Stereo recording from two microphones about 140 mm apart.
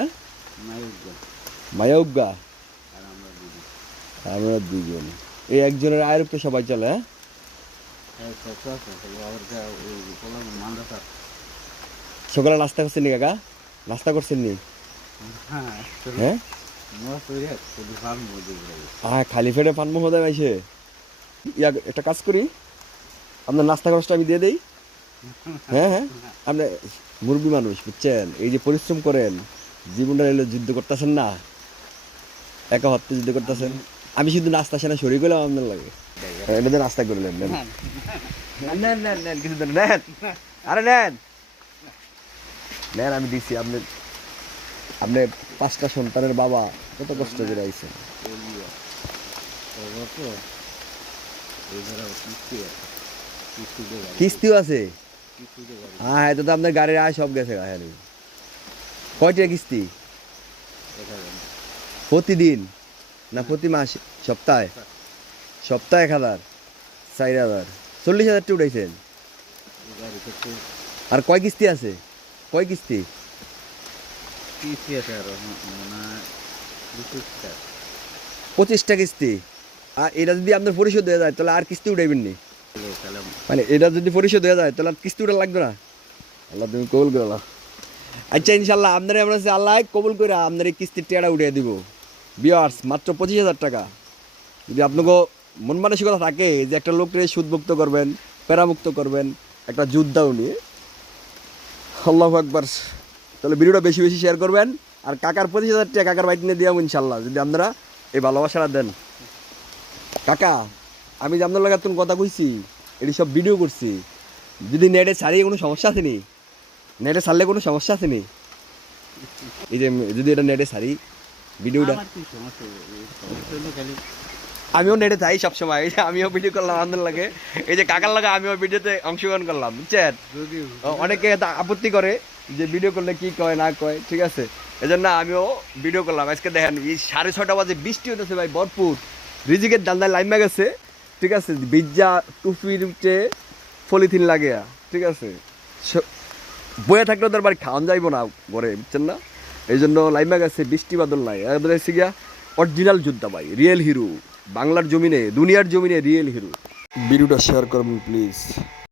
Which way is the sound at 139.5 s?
Centre (ahead or behind).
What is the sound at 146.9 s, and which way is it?
Speech, 15° right (ahead or behind).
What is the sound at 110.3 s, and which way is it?
Speech, 45° right (ahead or behind).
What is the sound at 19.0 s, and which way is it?
Speech, 45° right (ahead or behind).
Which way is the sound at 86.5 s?
65° right (ahead or behind).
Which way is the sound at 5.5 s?
50° right (ahead or behind).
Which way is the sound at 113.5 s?
40° right (ahead or behind).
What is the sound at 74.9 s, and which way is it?
Speech, 10° right (ahead or behind).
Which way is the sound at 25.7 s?
45° right (ahead or behind).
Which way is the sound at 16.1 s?
20° right (ahead or behind).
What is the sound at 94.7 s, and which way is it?
Speech, 55° right (ahead or behind).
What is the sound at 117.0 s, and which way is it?
Speech, 30° right (ahead or behind).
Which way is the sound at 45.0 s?
90° right.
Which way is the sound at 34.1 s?
60° right (ahead or behind).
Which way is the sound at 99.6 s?
25° right (ahead or behind).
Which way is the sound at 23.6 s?
40° right (ahead or behind).